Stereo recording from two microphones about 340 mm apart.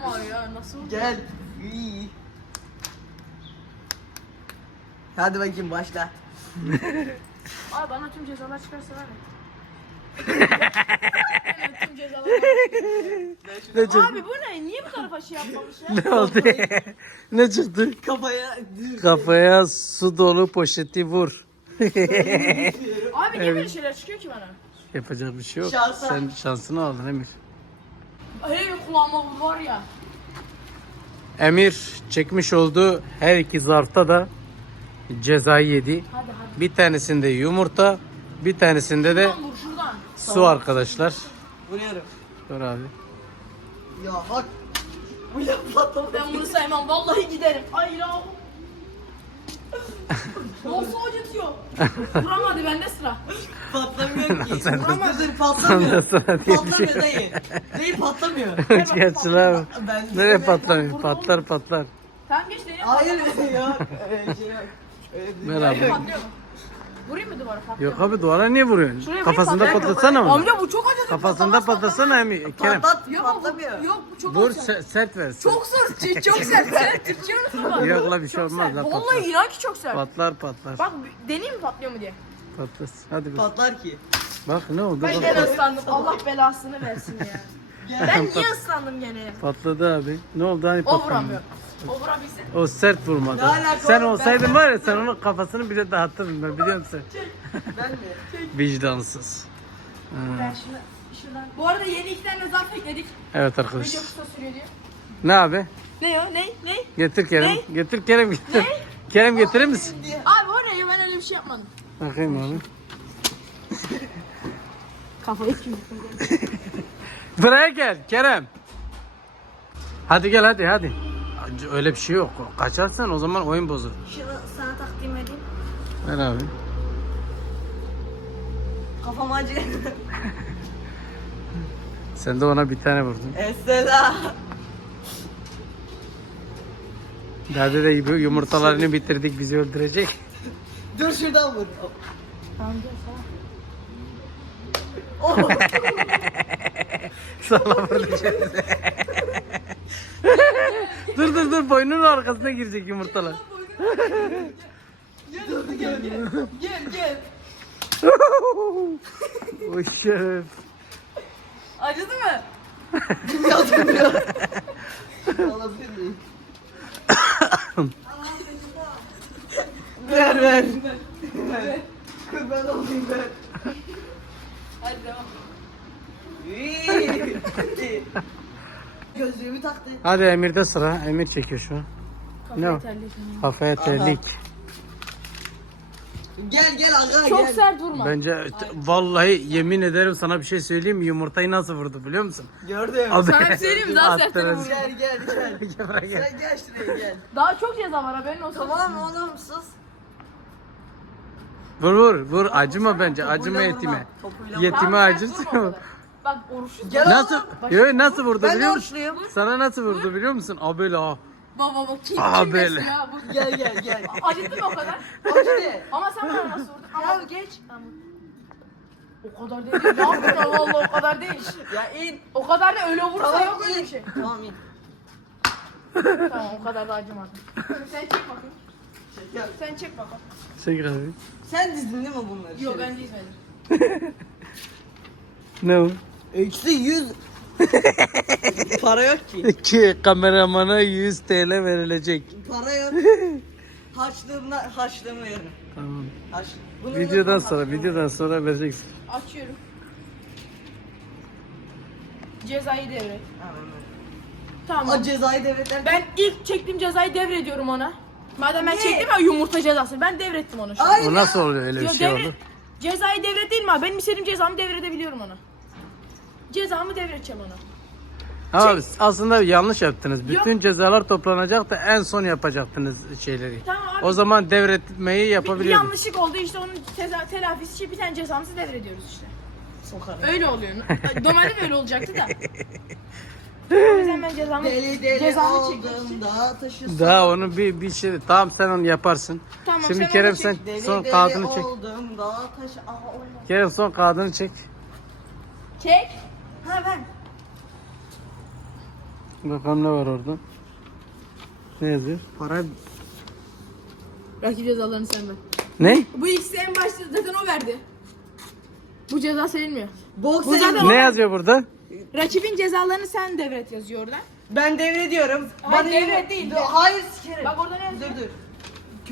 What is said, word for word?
Var ya nasıl? Gel. İyi. Hadi bakayım başla. Abi bana tüm cezalar çıkarsa var ya. Evet, tüm cezalar çıkarsa. Abi bu ne? Niye bu tarafa şey yapmamış ya? Ne oldu? Ne çıktı? Kafaya Kafaya su dolu poşeti vur. Abi niye evet. Böyle şeyler çıkıyor ki bana? Yapacak bir şey yok. Şansa. Sen şansını aldın Emir. Hey kulağıma vur var ya. Emir çekmiş olduğu her iki zarfta da cezayı yedi. Hadi, hadi. Bir tanesinde yumurta, bir tanesinde de şuradan vur, şuradan. Su tamam. Arkadaşlar. Vuruyorum. Dur abi. Ya bak. Bu yapmadım. Ben bunu saymam. Vallahi giderim. Ay ya. Nasıl acıtıyor? Vuramadı bende sıra. Patlamıyor ki. Vuramazdır patlamıyor. Patlamıyor dayı. Dayı patlamıyor. Gerçi abi. Nereye patlamıyor? Patlar patlar. Tamam geç dayı. Hayır yok. Öyle şey yok. Merhaba. Vurayım mı duvara patlıyor? Yok abi duvara niye vuruyorsun? Şuraya kafasında patlatsana mı? Amca bu çok acıtıyor. Kafasında patlatsana Emir. Kerem. Patlamıyor. Yok bu çok vur sert, sert ver. Çok sert. Çok sert. Sert tutuyor musun? Yok la bir şey olmaz la. Vallahi inan ki çok sert. Patlar patlar. Bak deneyim mi patlıyor mu diye. Patlasın. Hadi. Patlar ki. Bak ne oldu? Ben gene ıslandım. Allah belasını versin ya. Ben niye ıslandım gene? Patladı abi. Ne oldu hani patladı? O vuramıyor. O vurabilsin. O sert vurmadı. Sen olsaydın var ya sen onun kafasını bile dağıttın ben biliyorum sen. Ben mi? Vicdansız. Ben şunu, şuradan. Bu arada yeni iki tane zarf ekledik. Evet arkadaşlar. Video kısa sürüyor diyor. Ne abi? Ne o? Ne? Ne? Getir Kerem. Ne? Getir Kerem getir. Ne? Kerem getirir misin? Abi o ne? Ben öyle bir şey yapmadım. Bakayım abi. Kafayı kim? Buraya gel Kerem. Hadi gel hadi hadi. Öyle bir şey yok. Kaçarsan o zaman oyun bozulur. Şunu sana takdim edeyim. Ver abi. Kafam acıyor. Sen de ona bir tane vurdun. Esselam. Dede de yumurtalarını bitirdik bizi öldürecek. Dur şuradan vur. Tamam dur sana. Sana vuracağız. Dur dur dur boynunun arkasına girecek yumurtalar. Gel gel gel. Gel gel. O şeref. Acıdı mı? Acımıyor. Alabilir miyim? Ver ver. Ver. Kurban olayım ver. Hadi devam. Gözlüğümü taktı. Hadi Emir'de sıra. Emir çekiyor şu an. Kafaya terlik. Kafaya terlik. Gel gel aga Çok gel. Çok sert vurma. Bence Ay. vallahi yemin ederim sana bir şey söyleyeyim mi? Yumurtayı nasıl vurdu biliyor musun? Gördüm. Abi, sana bir söyleyeyim mi? Daha sert vurdu. Gel gel gel. gel. Sen gel şuraya gel. Daha çok ceza var haberin olsun. Tamam oğlum sus. Vur vur vur acıma bence acıma yetime. Yetime acırsın. Bak oruçlu. Nasıl? Yo, nasıl vurdu ben biliyor musun? Sana nasıl vurdu biliyor musun? Abi böyle ha. Baba bak kim kim desin ya? Bu... Gel gel gel. Acıttı mı o kadar? Acıttı. Ama sen bana nasıl vurdun? Ama geç. Tamam. O kadar değil. Ne yapıyorsun vallahi o kadar değil. Ya in. O kadar da öyle vursa tamam, yok öyle bir şey. Tamam in. Tamam o kadar da acımadı. Sen çek bakayım. Çek ya. Sen çek bakalım. Çek abi. Sen dizdin değil mi bunları? Yok ben dizmedim. Ne o? Eksi yüz. Para yok ki. Ki kameramana yüz TL verilecek. Para yok. Harçlığımla harçlığımı veririm. Tamam. Harç... Videodan sonra, videodan sonra vereceksin. Açıyorum. Cezayı devret. Tamam. O cezayı devret. Ben ilk çektiğim cezayı devrediyorum ona. Madem ben ne? çektim ya yumurta cezası. Ben devrettim onu şu an. O nasıl oluyor öyle bir Yo, şey devre... oldu? Cezayı devret değil mi abi? Benim istediğim cezamı devredebiliyorum ona. Cezamı devredeceğim ona. Abi Çek. aslında yanlış yaptınız. Bütün Yok. cezalar toplanacaktı. En son yapacaktınız şeyleri. Tamam abi. O zaman devretmeyi yapabiliyorduk. Bir yanlışlık oldu işte onun teza- telafisi için bir tane cezamızı devrediyoruz işte. Sokarım. Öyle oluyor. Normalde öyle olacaktı da. O yüzden ben cezamı, deli deli cezamı çektim. Daha onu bir bir şey tamam sen onu yaparsın. Tamam, Şimdi sen Kerem sen deli son deli kağıdını çek. Oldum, daha taşı... Aha, Kerem son kağıdını çek. Çek. Ha ben. Bakalım ne var orada? Ne yazıyor? Para. Rakip cezalarını sen ver. Ne? Bu ikisi en başta zaten o verdi. Bu ceza sevilmiyor. Bu zaten ne yazıyor burada? Rakibin cezalarını sen devret yazıyor orada. Ben devrediyorum. Hayır devret değil. Hayır sikerim. Bak orada ne yazıyor? Dur dur.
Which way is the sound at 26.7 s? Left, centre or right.
Centre.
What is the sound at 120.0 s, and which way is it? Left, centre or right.
Speech, centre.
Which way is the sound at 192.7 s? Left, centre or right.
Centre.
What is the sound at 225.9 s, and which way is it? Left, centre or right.
Speech, centre.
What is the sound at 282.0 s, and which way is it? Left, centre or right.
A man's voice, centre.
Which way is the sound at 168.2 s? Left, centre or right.
Centre.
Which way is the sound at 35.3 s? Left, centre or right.
Centre.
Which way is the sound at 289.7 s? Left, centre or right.
Left.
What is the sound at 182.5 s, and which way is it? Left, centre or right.
A man's voice, centre.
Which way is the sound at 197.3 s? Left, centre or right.
Centre.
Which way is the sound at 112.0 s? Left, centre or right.
Centre.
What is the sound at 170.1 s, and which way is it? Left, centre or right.
Speech, centre.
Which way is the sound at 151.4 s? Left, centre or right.
Centre.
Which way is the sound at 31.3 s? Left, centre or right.
Centre.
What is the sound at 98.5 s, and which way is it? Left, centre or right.
Speech, centre.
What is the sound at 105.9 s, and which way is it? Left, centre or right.
A woman's voice, left.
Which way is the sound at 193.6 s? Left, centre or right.
Left.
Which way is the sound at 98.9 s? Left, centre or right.
Right.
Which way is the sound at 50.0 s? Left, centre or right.
Centre.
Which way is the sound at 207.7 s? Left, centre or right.
Centre.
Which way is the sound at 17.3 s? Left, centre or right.
Centre.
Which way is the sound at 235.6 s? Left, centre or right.
Centre.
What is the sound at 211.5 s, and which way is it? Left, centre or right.
A woman's voice, right.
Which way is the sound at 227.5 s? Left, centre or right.
Centre.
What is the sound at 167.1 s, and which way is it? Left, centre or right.
Cough, centre.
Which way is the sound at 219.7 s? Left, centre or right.
Centre.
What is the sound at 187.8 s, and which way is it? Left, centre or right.
Speech, centre.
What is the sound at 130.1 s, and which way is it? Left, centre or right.
Vehicle, centre.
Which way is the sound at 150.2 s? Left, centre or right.
Centre.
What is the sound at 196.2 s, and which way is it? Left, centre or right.
Speech, right.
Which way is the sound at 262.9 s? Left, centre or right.
Centre.